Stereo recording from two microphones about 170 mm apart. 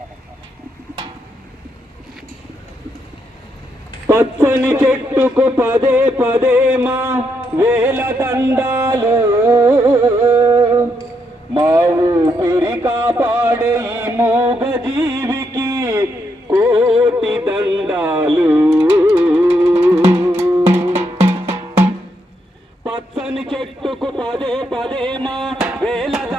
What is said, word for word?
పచ్చని చెట్టుకు పదే పదే మా వేల దండాలు, మా ఊపిరి కాపాడే ఈ మూగ జీవికి కోటి దండాలు. పచ్చని చెట్టుకు పదే పదే మా వేల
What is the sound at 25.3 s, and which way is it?
Music, 5° right (ahead or behind).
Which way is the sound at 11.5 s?
15° right (ahead or behind).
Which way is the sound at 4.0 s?
15° right (ahead or behind).